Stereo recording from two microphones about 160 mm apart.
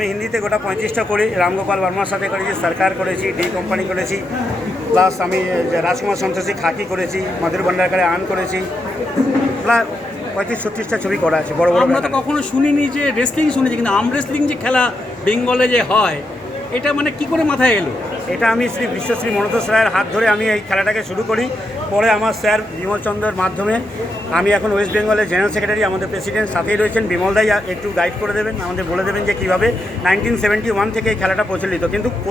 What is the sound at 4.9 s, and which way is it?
Speech, 20° right (ahead or behind).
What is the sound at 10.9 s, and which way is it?
A man's voice, 5° left (ahead or behind).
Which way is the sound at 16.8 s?
5° left (ahead or behind).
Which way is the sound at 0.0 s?
Centre (ahead or behind).